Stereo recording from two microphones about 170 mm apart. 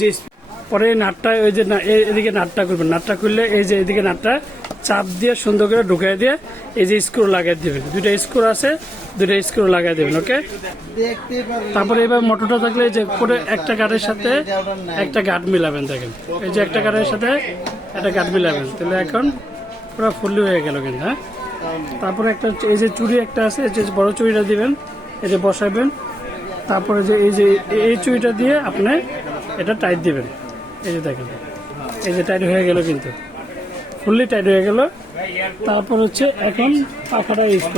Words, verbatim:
পরে নাটটা ওই যে এদিকে নাটটা করবেন, নাটটা করলে এই যে এদিকে নাটটা চাপ দিয়ে সুন্দর করে ঢুকাই দিয়ে এই যে স্ক্রু লাগাই দেবেন, দুইটা স্ক্রু আছে দুইটা স্ক্রু লাগাই দেবেন। ওকে, তারপরে এবার মোটরটা থাকলে যে করে একটা গার্ডের সাথে একটা গার্ড মিলাবেন, দেখেন এই যে একটা গার্ডের সাথে একটা গার্ড মিলাবেন, তাহলে এখন পুরো ফুললি হয়ে গেল কিন্তু। হ্যাঁ, তারপরে একটা এই যে চুড়ি একটা আছে, এই যে বড় চুড়িটা দিবেন, এই যে বসাবেন, তারপরে যে এই যে এই চুড়িটা দিয়ে আপনি এটা টাইট দিবেন, এই যে দেখেন এই যে টাইট হয়ে গেল কিন্তু, ফুললি টাইট হয়ে গেল। তারপর হচ্ছে এখন পাখাটা ইউজ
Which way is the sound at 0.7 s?
15° left (ahead or behind).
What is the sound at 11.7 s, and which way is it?
Speech, 15° left (ahead or behind).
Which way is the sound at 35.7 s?
30° right (ahead or behind).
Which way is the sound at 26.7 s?
20° right (ahead or behind).